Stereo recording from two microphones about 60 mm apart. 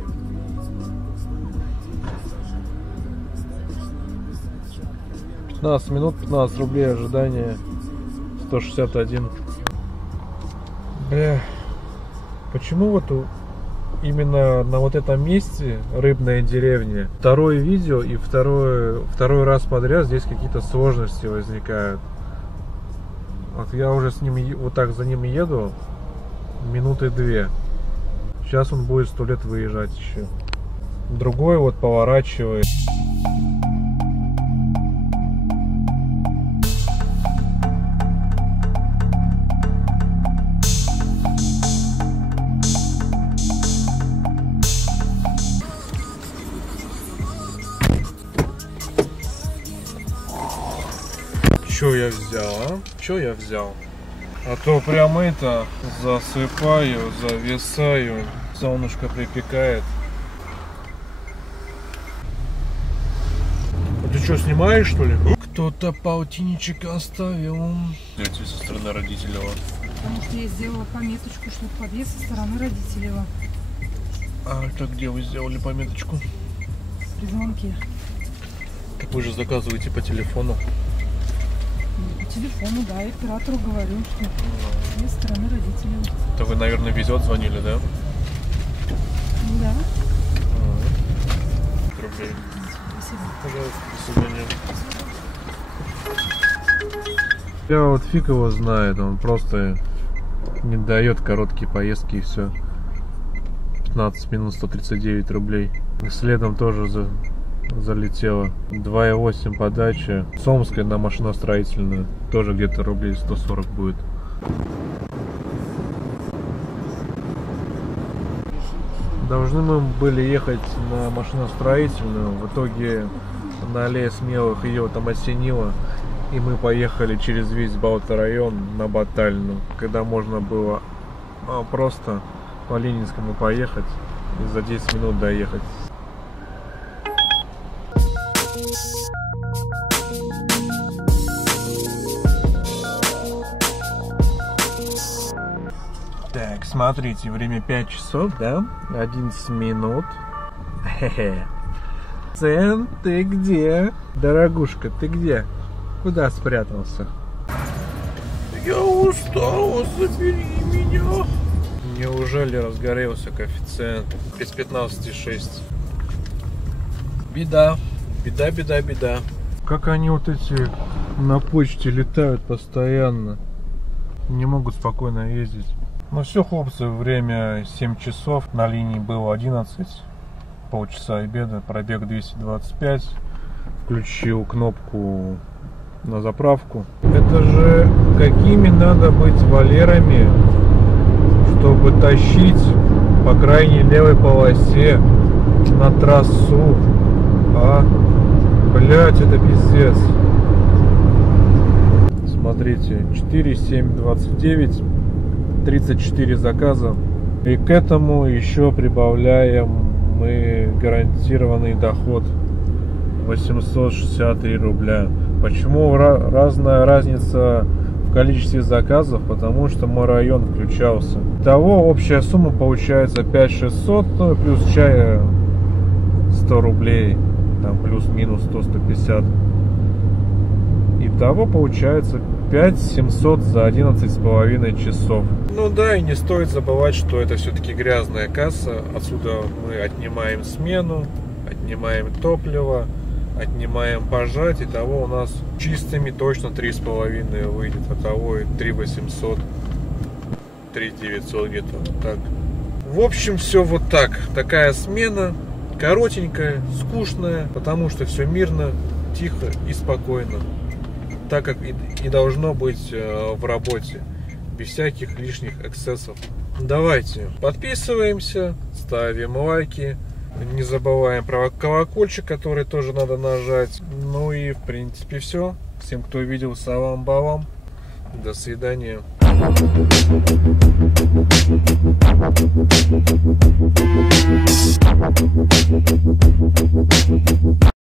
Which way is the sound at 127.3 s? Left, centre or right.
Centre.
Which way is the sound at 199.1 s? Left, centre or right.
Right.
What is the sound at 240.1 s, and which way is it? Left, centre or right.
Speech, centre.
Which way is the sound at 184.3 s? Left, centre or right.
Centre.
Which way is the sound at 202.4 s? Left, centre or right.
Right.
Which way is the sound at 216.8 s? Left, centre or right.
Right.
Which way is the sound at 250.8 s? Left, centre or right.
Centre.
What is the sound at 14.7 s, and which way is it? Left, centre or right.
Speech, centre.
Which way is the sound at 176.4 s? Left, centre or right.
Centre.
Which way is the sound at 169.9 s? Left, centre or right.
Centre.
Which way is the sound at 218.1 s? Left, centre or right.
Centre.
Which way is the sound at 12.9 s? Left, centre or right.
Centre.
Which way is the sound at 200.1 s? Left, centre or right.
Centre.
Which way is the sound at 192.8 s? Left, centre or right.
Centre.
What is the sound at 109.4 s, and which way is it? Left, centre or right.
Speech, right.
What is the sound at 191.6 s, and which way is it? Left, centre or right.
Speech, centre.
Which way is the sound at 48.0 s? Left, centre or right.
Centre.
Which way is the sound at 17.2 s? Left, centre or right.
Centre.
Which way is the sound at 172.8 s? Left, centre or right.
Right.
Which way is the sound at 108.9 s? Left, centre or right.
Right.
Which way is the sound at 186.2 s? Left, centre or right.
Centre.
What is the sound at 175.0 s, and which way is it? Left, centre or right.
Speech, centre.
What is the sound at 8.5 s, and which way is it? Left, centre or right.
A man's voice, centre.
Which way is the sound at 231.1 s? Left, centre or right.
Right.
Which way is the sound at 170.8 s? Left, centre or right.
Centre.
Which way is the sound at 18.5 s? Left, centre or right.
Right.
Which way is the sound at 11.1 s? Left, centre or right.
Right.